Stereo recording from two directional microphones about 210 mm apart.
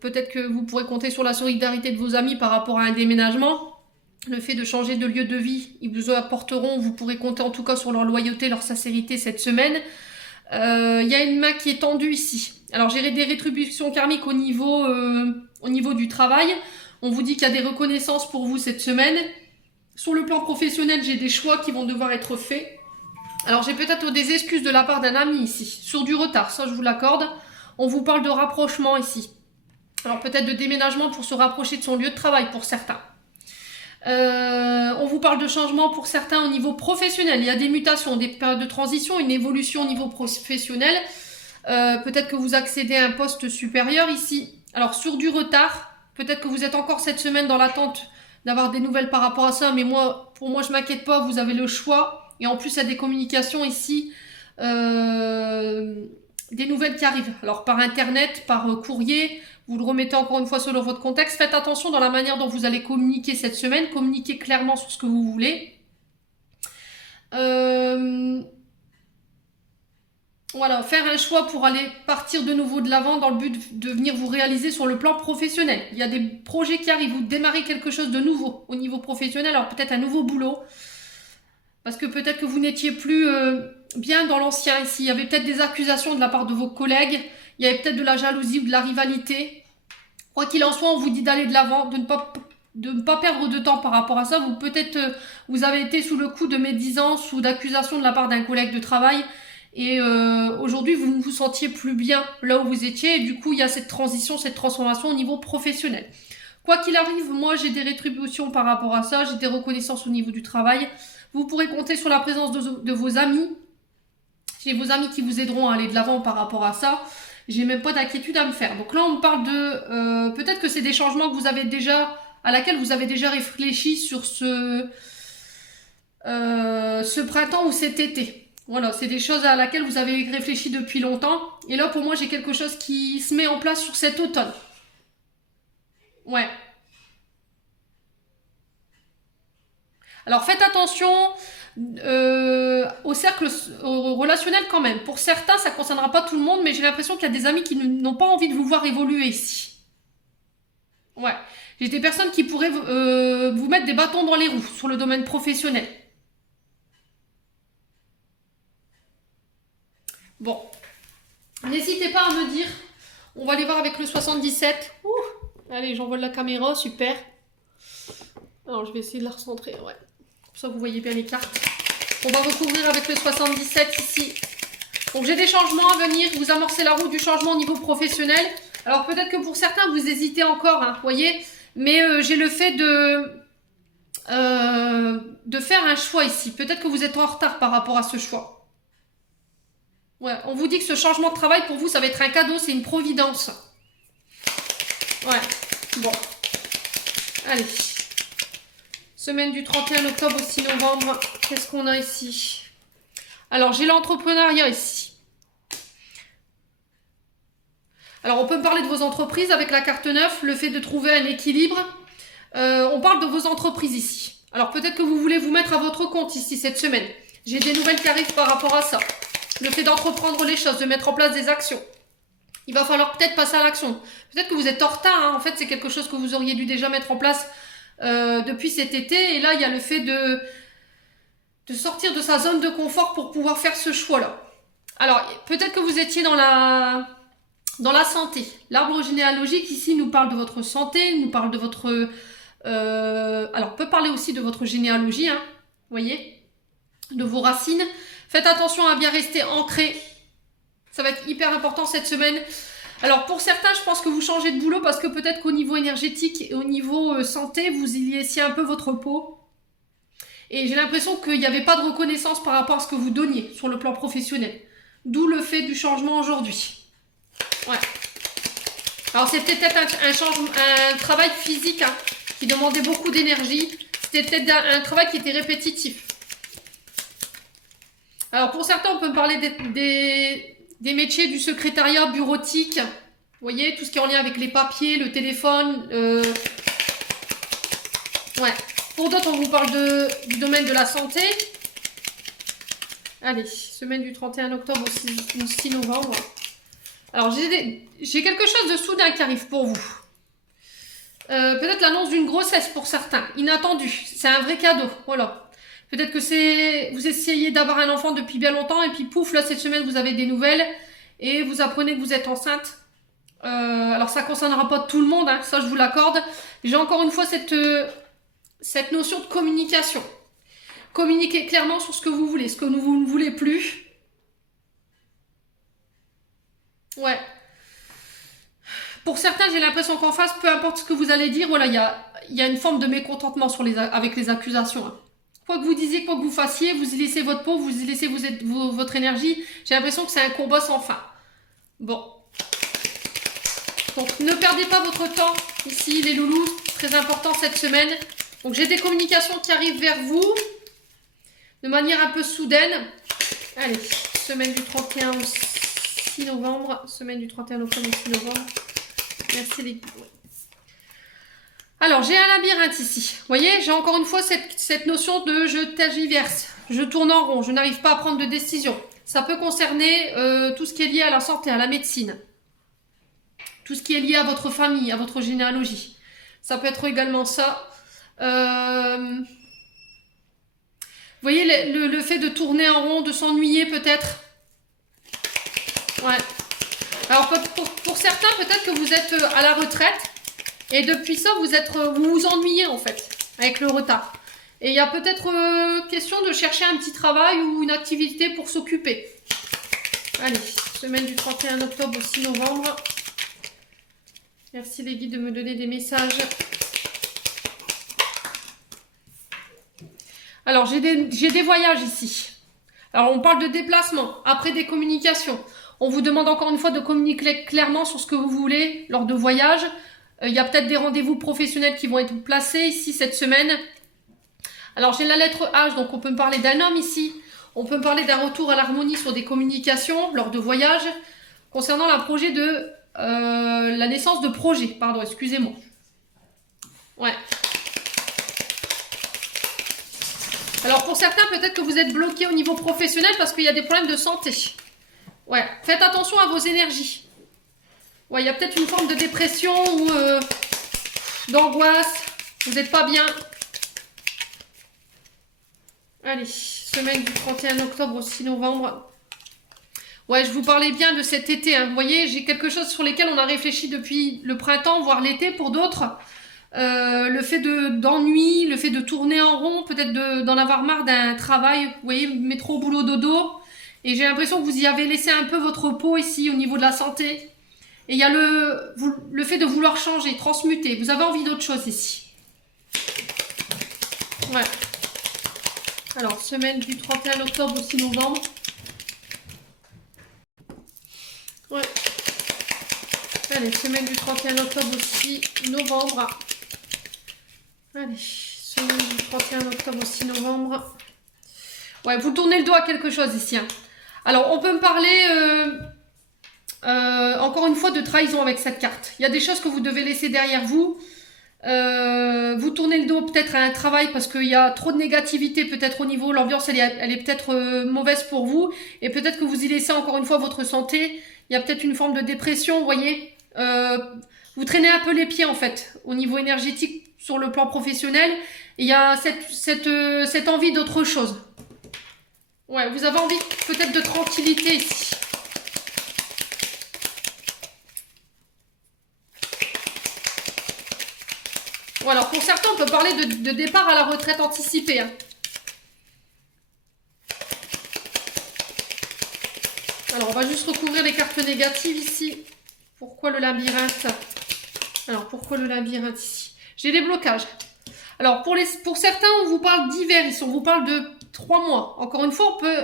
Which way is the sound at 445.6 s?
45° right (ahead or behind).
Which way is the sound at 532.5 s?
45° right (ahead or behind).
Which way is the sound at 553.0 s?
45° right (ahead or behind).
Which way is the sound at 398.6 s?
45° right (ahead or behind).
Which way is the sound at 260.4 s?
50° right (ahead or behind).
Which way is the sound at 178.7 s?
40° right (ahead or behind).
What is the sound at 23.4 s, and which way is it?
Speech, 45° right (ahead or behind).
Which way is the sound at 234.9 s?
50° right (ahead or behind).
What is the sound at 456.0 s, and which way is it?
Speech, 45° right (ahead or behind).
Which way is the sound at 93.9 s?
55° right (ahead or behind).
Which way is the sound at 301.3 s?
40° right (ahead or behind).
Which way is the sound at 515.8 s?
50° right (ahead or behind).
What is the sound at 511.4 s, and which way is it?
Speech, 50° right (ahead or behind).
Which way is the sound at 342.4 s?
40° right (ahead or behind).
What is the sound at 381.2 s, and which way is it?
Speech, 45° right (ahead or behind).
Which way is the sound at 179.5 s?
45° right (ahead or behind).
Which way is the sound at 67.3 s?
50° right (ahead or behind).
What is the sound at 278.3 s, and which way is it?
A woman's voice, 45° right (ahead or behind).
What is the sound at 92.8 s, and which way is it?
Speech, 50° right (ahead or behind).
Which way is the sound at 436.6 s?
45° right (ahead or behind).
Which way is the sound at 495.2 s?
45° right (ahead or behind).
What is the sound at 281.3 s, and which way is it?
A woman's voice, 50° right (ahead or behind).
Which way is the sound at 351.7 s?
45° right (ahead or behind).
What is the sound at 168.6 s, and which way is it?
Speech, 30° right (ahead or behind).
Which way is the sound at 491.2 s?
40° right (ahead or behind).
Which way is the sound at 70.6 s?
50° right (ahead or behind).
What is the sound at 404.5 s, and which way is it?
A woman's voice, 45° right (ahead or behind).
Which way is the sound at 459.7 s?
45° right (ahead or behind).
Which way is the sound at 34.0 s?
50° right (ahead or behind).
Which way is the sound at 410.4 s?
55° right (ahead or behind).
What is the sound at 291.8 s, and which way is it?
Scissors, 45° right (ahead or behind).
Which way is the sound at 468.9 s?
50° right (ahead or behind).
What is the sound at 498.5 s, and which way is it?
Speech, 45° right (ahead or behind).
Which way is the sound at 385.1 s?
40° right (ahead or behind).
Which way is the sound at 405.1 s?
45° right (ahead or behind).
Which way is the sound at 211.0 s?
45° right (ahead or behind).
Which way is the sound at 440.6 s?
45° right (ahead or behind).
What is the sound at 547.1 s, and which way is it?
Typewriter, 45° right (ahead or behind).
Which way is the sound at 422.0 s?
55° right (ahead or behind).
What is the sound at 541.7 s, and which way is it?
Speech, 45° right (ahead or behind).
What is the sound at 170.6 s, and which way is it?
Speech, 45° right (ahead or behind).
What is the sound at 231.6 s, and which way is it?
A woman's voice, 50° right (ahead or behind).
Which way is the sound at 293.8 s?
45° right (ahead or behind).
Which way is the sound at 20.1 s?
45° right (ahead or behind).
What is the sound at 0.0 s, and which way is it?
Speech, 50° right (ahead or behind).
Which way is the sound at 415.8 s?
55° right (ahead or behind).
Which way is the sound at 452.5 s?
45° right (ahead or behind).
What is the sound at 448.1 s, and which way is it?
Speech, 40° right (ahead or behind).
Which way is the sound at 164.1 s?
35° right (ahead or behind).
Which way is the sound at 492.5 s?
45° right (ahead or behind).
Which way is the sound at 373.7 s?
50° right (ahead or behind).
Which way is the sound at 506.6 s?
50° right (ahead or behind).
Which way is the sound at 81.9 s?
50° right (ahead or behind).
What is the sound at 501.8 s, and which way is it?
Speech, 50° right (ahead or behind).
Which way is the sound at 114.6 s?
50° right (ahead or behind).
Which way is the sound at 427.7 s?
40° right (ahead or behind).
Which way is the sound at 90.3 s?
50° right (ahead or behind).